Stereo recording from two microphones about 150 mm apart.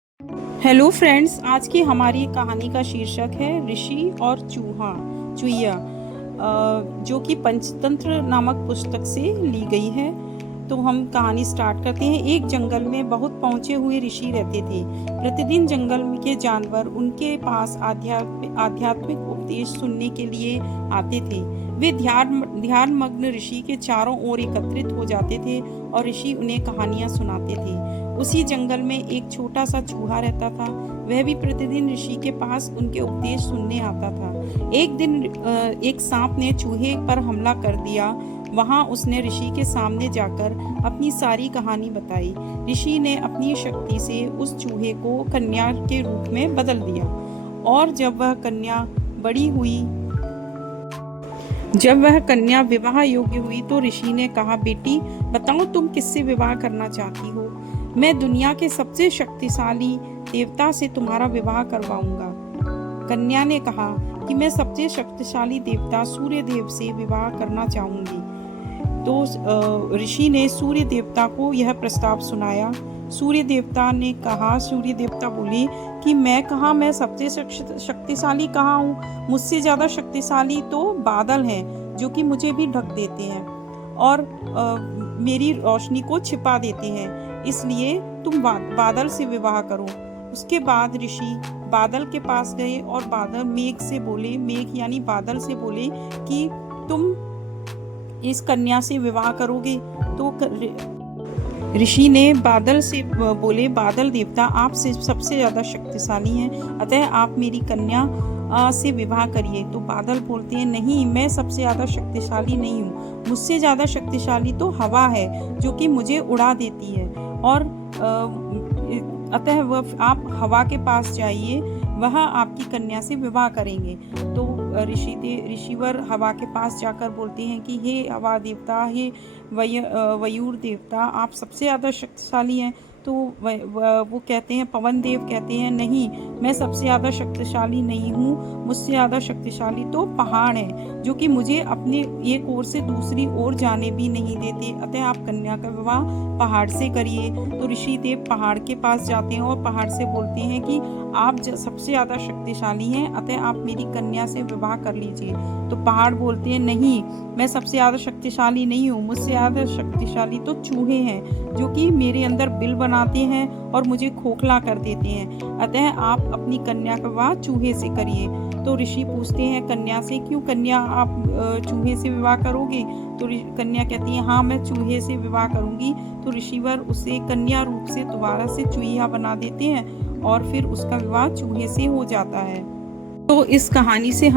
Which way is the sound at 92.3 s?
50° right (ahead or behind).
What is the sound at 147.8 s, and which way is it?
Speech, 50° right (ahead or behind).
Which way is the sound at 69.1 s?
55° right (ahead or behind).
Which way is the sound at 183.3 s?
85° right.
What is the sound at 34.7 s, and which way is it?
Music, 65° right (ahead or behind).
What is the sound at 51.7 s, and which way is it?
Music, 75° right (ahead or behind).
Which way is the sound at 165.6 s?
35° right (ahead or behind).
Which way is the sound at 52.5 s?
85° right.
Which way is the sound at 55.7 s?
75° right (ahead or behind).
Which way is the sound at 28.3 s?
60° right (ahead or behind).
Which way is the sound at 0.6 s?
85° right.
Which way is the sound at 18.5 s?
50° right (ahead or behind).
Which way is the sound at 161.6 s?
30° right (ahead or behind).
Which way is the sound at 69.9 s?
50° right (ahead or behind).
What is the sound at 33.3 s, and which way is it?
Speech, 65° right (ahead or behind).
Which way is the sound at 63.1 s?
60° right (ahead or behind).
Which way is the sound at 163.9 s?
40° right (ahead or behind).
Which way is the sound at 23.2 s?
65° right (ahead or behind).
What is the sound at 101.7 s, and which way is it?
A woman's voice, 60° right (ahead or behind).